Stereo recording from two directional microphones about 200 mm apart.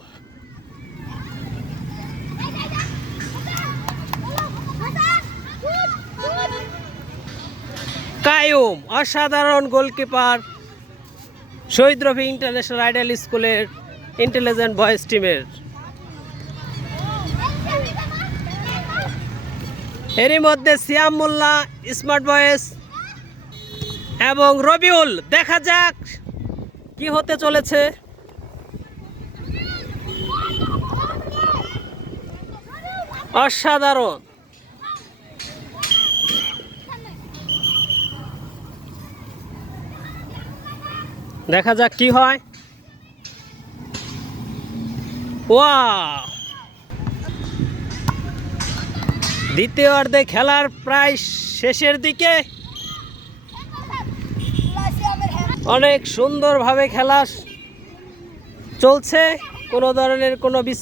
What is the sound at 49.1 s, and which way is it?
Run, 10° left (ahead or behind).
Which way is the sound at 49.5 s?
15° left (ahead or behind).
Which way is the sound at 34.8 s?
55° left (ahead or behind).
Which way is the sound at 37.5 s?
15° right (ahead or behind).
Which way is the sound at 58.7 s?
15° left (ahead or behind).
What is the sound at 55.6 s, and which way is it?
Speech, 5° left (ahead or behind).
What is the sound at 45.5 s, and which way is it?
Speech, 10° left (ahead or behind).